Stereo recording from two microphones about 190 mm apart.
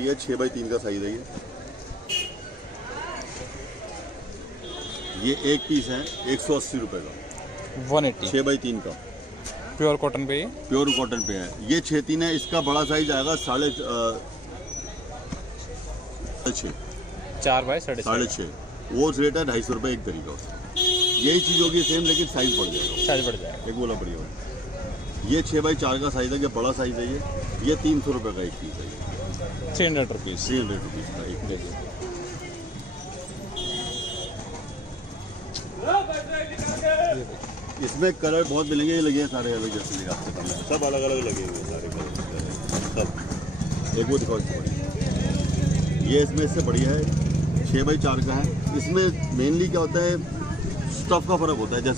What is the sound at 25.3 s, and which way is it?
Speech, 30° right (ahead or behind).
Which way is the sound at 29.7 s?
25° left (ahead or behind).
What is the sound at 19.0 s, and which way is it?
Speech, 30° right (ahead or behind).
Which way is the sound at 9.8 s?
15° left (ahead or behind).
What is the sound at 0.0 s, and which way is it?
Speech, 60° right (ahead or behind).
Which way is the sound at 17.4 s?
15° right (ahead or behind).